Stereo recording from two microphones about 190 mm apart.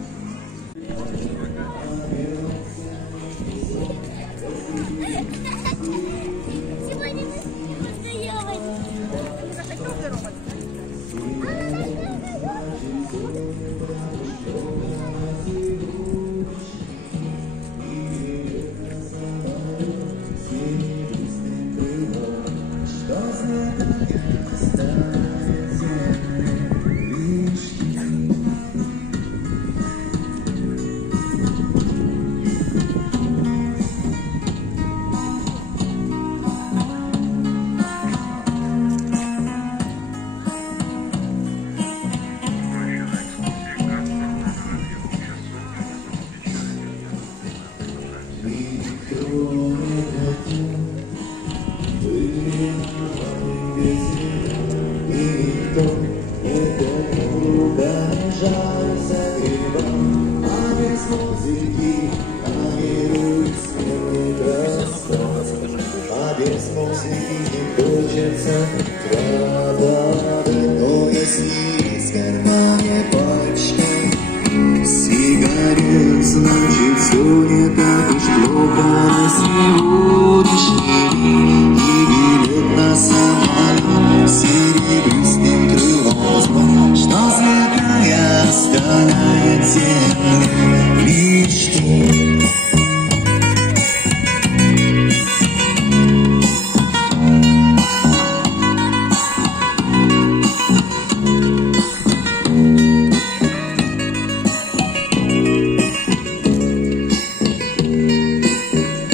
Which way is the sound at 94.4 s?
45° right (ahead or behind).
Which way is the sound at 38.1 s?
Centre (ahead or behind).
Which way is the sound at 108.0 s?
55° left (ahead or behind).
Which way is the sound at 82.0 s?
10° left (ahead or behind).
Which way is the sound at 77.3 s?
35° left (ahead or behind).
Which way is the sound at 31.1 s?
55° right (ahead or behind).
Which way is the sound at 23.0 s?
60° right (ahead or behind).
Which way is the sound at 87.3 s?
30° right (ahead or behind).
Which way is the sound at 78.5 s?
30° left (ahead or behind).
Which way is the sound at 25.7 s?
65° right (ahead or behind).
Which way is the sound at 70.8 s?
75° left (ahead or behind).